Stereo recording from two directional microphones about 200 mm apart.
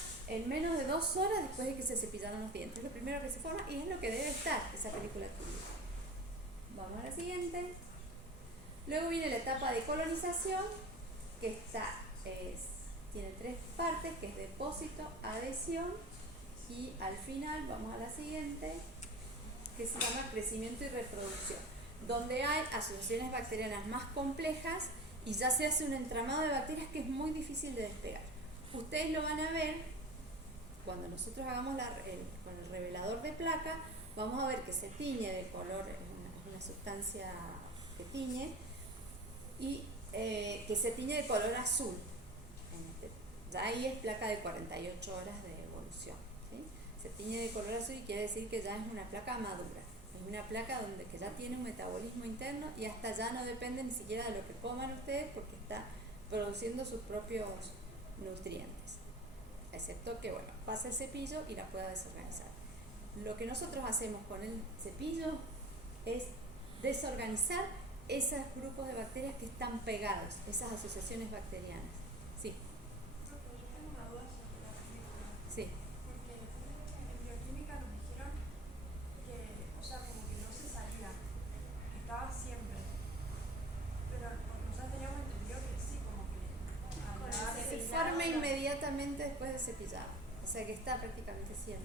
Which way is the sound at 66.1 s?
55° right (ahead or behind).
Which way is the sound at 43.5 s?
55° right (ahead or behind).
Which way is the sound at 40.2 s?
60° right (ahead or behind).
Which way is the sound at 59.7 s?
55° right (ahead or behind).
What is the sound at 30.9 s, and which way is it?
A woman's voice, 60° right (ahead or behind).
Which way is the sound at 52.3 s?
55° right (ahead or behind).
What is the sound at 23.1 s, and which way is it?
A woman's voice, 55° right (ahead or behind).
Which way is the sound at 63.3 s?
60° right (ahead or behind).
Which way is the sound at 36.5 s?
60° right (ahead or behind).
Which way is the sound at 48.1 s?
60° right (ahead or behind).